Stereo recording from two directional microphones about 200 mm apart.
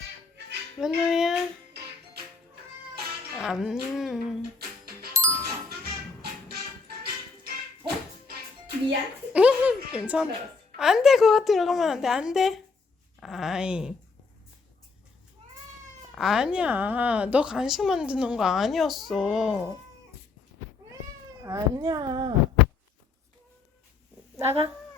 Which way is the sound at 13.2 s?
Centre (ahead or behind).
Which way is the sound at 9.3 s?
5° right (ahead or behind).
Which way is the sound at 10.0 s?
5° right (ahead or behind).